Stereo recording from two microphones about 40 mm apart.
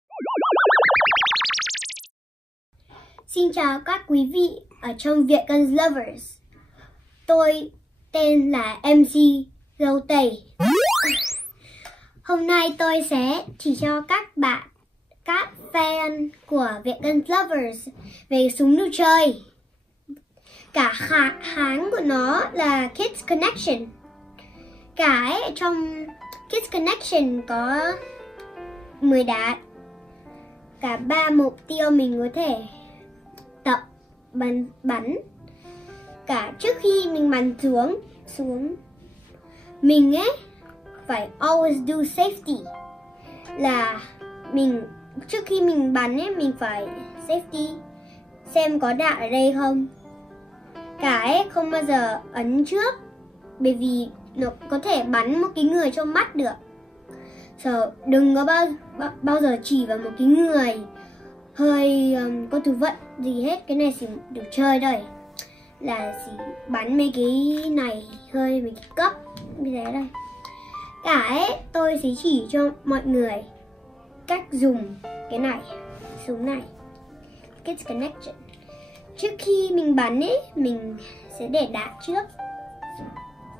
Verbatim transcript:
Xin chào các quý vị ở trong Việt Guns Lovers. Tôi tên là em xê Dâu Tây. Hôm nay tôi sẽ chỉ cho các bạn, các fan của Việt Guns Lovers về súng đồ chơi. Cả hãng của nó là Kids Connection. Cái trong Kids Connection có mười đạn. Cả ba mục tiêu mình có thể tập bắn bắn. Cả trước khi mình bắn xuống xuống mình ấy phải always do safety, là mình trước khi mình bắn ấy mình phải safety xem có đạn ở đây không. Cái không bao giờ ấn trước, bởi vì nó có thể bắn một cái người trong mắt được. So, đừng có bao, bao bao giờ chỉ vào một cái người hơi um, có thủ vận gì hết. Cái này chỉ được chơi đây, là chỉ bắn mấy cái này hơi mấy cái cấp như thế đây. Cái tôi sẽ chỉ cho mọi người cách dùng cái này, súng này, Kids Connection. Trước khi mình bắn ấy, mình sẽ để đạn trước.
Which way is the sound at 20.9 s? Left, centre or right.
Left.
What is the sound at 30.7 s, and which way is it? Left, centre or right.
A child's voice, left.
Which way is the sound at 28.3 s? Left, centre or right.
Centre.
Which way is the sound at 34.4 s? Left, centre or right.
Left.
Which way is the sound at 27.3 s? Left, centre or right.
Centre.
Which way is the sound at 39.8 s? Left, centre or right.
Left.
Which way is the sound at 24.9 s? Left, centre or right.
Left.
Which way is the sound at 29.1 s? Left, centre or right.
Centre.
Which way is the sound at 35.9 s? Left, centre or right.
Left.